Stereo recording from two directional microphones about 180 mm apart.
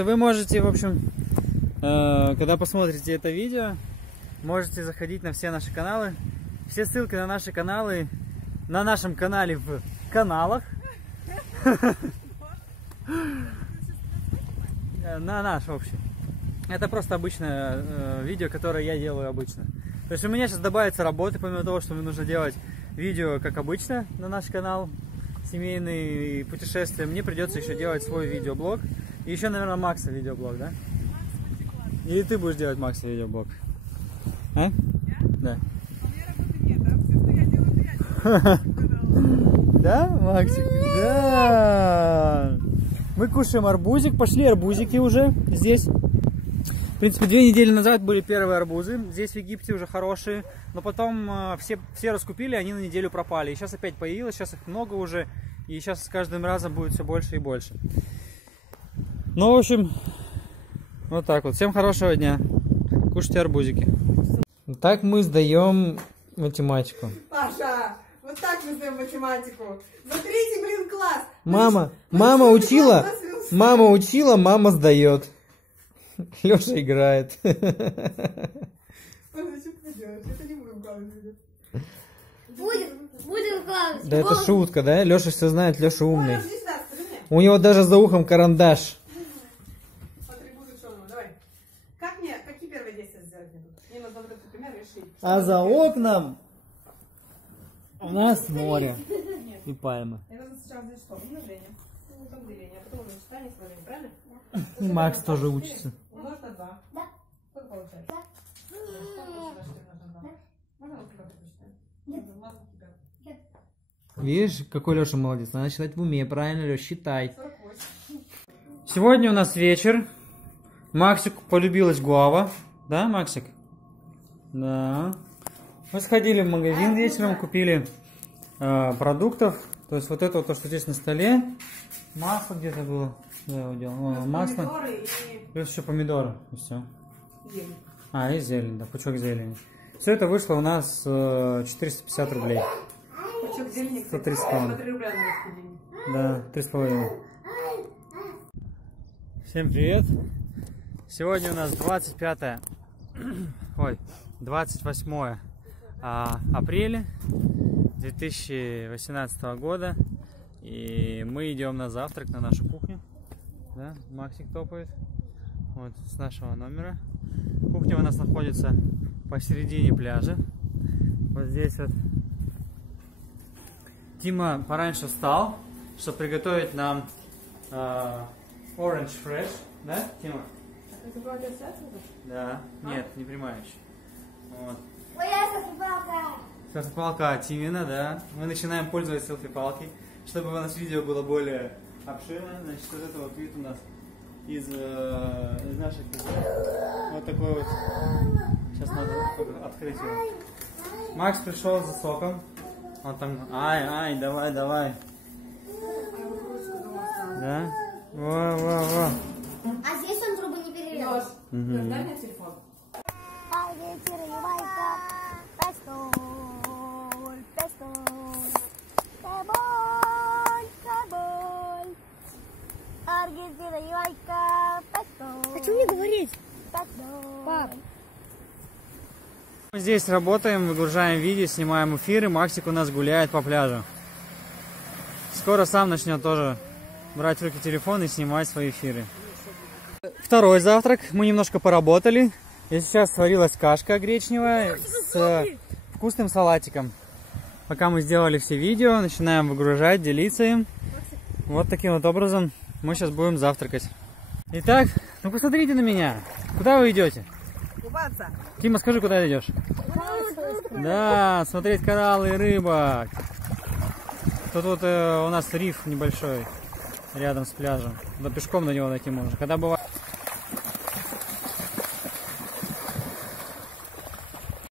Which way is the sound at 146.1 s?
15° left (ahead or behind).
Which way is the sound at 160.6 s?
5° left (ahead or behind).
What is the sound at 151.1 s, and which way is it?
Speech, centre (ahead or behind).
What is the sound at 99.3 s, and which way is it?
Speech, 20° right (ahead or behind).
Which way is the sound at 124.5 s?
Centre (ahead or behind).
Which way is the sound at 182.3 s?
Centre (ahead or behind).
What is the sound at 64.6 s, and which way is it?
Speech, 15° left (ahead or behind).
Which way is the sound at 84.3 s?
15° left (ahead or behind).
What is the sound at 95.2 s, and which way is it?
A woman's voice, 30° right (ahead or behind).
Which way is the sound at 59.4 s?
40° left (ahead or behind).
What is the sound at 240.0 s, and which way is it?
Speech, 5° left (ahead or behind).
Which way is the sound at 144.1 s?
15° left (ahead or behind).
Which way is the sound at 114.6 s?
5° right (ahead or behind).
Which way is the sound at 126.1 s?
20° left (ahead or behind).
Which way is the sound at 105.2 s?
Centre (ahead or behind).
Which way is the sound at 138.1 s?
20° left (ahead or behind).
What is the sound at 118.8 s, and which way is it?
Speech, 10° left (ahead or behind).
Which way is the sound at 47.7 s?
55° left (ahead or behind).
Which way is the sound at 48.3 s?
15° left (ahead or behind).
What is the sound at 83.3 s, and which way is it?
A woman's voice, 5° right (ahead or behind).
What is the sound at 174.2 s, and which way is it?
Speech, 10° right (ahead or behind).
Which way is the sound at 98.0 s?
35° right (ahead or behind).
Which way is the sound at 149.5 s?
45° right (ahead or behind).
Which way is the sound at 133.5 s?
Centre (ahead or behind).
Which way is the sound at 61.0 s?
10° left (ahead or behind).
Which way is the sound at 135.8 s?
15° left (ahead or behind).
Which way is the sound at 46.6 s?
30° left (ahead or behind).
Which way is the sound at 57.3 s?
20° left (ahead or behind).